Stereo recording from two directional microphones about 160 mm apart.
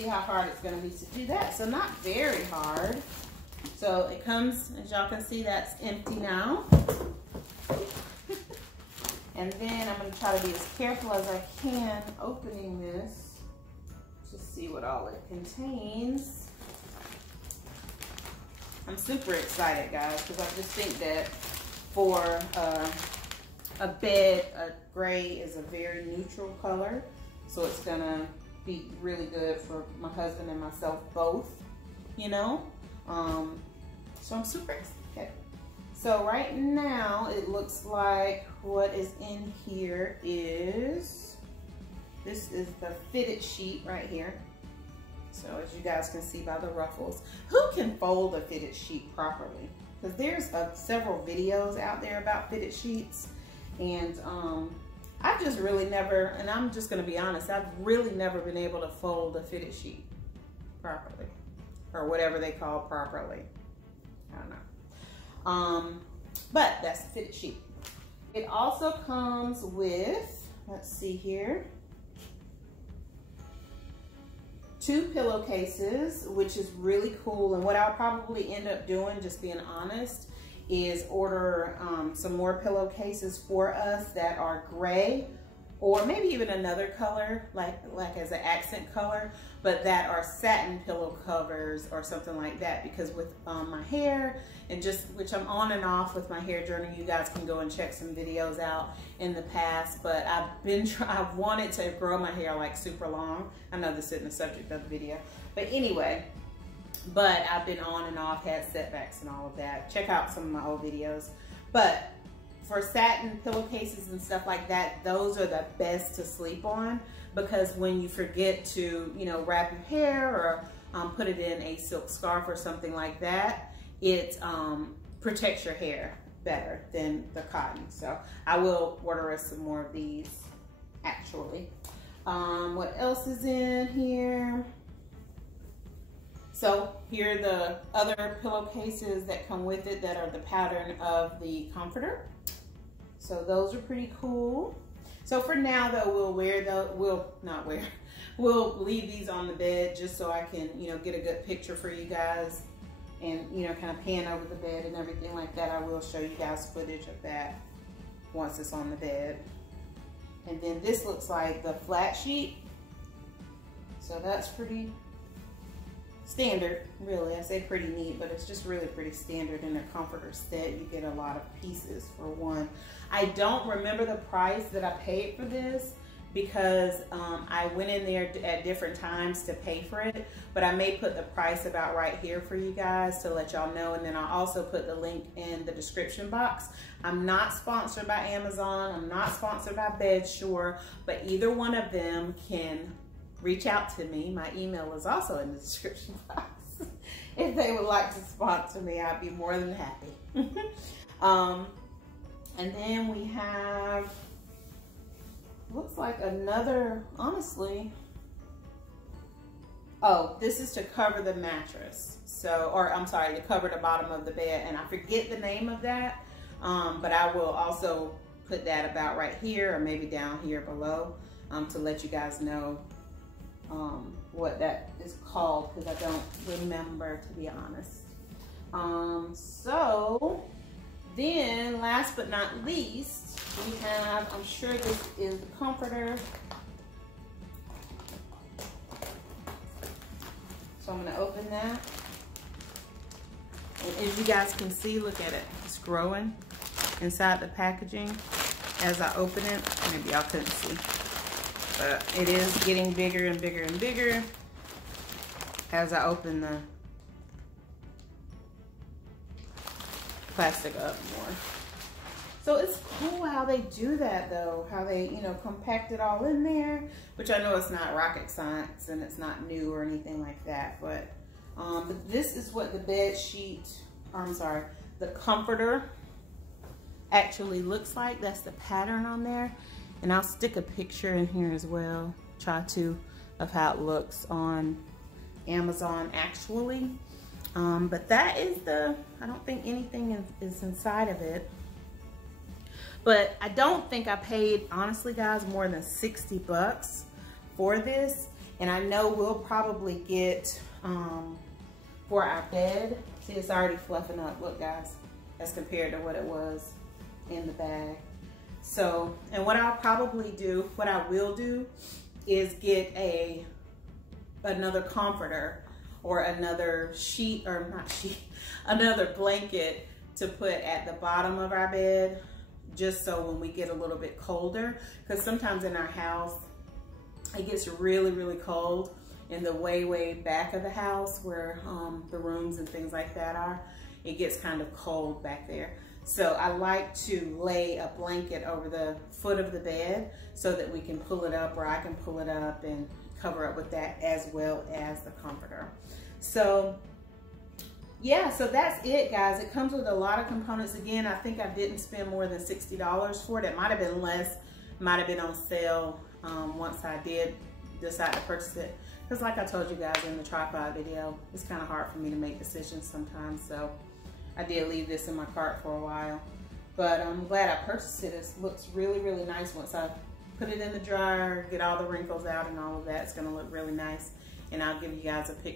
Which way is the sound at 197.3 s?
15° left (ahead or behind).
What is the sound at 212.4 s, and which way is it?
Speech, 25° left (ahead or behind).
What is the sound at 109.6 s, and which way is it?
A woman's voice, 20° left (ahead or behind).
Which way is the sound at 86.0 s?
10° left (ahead or behind).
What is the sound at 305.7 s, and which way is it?
Speech, 15° left (ahead or behind).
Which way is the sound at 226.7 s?
15° left (ahead or behind).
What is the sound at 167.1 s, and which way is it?
A woman's voice, 20° left (ahead or behind).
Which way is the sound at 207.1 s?
20° left (ahead or behind).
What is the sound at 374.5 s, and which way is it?
A woman's voice, 20° left (ahead or behind).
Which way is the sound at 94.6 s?
20° left (ahead or behind).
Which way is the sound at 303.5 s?
Centre (ahead or behind).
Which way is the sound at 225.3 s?
20° left (ahead or behind).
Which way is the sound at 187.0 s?
15° left (ahead or behind).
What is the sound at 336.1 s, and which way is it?
A woman's voice, 15° left (ahead or behind).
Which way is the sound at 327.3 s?
20° left (ahead or behind).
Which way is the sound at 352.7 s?
15° left (ahead or behind).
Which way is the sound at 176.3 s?
15° left (ahead or behind).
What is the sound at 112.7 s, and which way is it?
A woman's voice, 20° left (ahead or behind).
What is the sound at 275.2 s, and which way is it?
A woman's voice, 15° left (ahead or behind).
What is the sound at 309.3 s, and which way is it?
Speech, 20° left (ahead or behind).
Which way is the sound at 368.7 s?
5° left (ahead or behind).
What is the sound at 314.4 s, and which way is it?
Speech, 20° left (ahead or behind).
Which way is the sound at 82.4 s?
20° left (ahead or behind).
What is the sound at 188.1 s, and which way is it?
Speech, 20° left (ahead or behind).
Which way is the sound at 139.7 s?
25° left (ahead or behind).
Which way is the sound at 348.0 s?
10° left (ahead or behind).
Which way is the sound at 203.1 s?
20° left (ahead or behind).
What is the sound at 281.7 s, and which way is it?
Speech, 20° left (ahead or behind).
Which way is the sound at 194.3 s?
20° left (ahead or behind).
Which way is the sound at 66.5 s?
20° left (ahead or behind).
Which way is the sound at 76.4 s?
20° left (ahead or behind).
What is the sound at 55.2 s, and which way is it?
A woman's voice, 20° left (ahead or behind).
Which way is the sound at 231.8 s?
10° left (ahead or behind).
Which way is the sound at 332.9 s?
15° left (ahead or behind).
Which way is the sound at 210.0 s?
20° left (ahead or behind).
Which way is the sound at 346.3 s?
10° left (ahead or behind).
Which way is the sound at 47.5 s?
20° left (ahead or behind).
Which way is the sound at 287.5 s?
20° left (ahead or behind).